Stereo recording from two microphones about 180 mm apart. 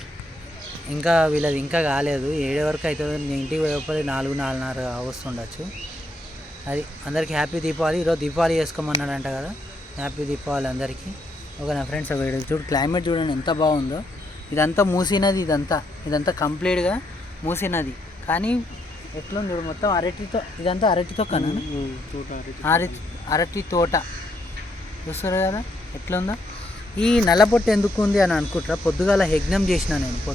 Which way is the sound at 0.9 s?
5° right (ahead or behind).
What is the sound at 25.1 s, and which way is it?
Speech, 15° left (ahead or behind).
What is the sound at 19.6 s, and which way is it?
Speech, 25° left (ahead or behind).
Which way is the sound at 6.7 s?
5° right (ahead or behind).